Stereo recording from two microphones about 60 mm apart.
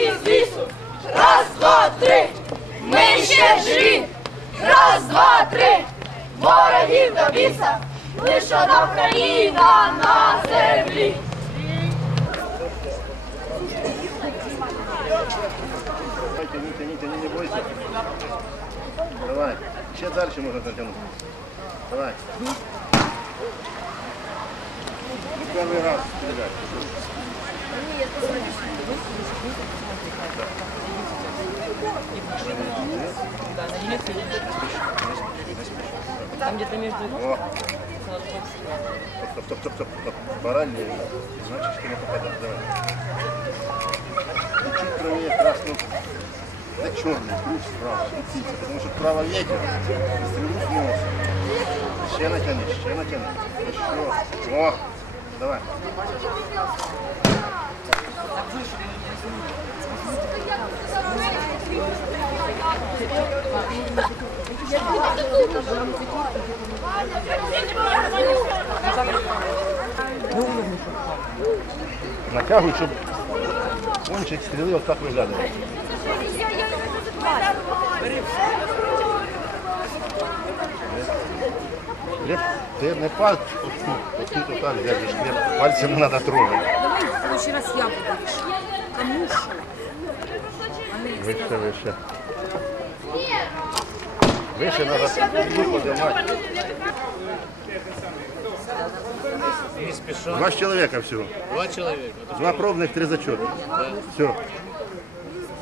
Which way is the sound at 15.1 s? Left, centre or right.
Right.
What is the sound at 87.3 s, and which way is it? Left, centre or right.
Speech, left.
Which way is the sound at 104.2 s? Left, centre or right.
Right.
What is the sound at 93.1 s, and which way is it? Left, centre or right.
A child's voice, left.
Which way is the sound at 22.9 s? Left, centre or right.
Left.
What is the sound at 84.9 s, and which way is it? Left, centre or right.
Speech, left.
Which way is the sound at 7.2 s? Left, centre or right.
Right.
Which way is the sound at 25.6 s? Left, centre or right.
Right.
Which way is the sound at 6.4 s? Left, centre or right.
Right.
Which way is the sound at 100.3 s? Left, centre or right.
Right.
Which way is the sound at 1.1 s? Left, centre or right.
Centre.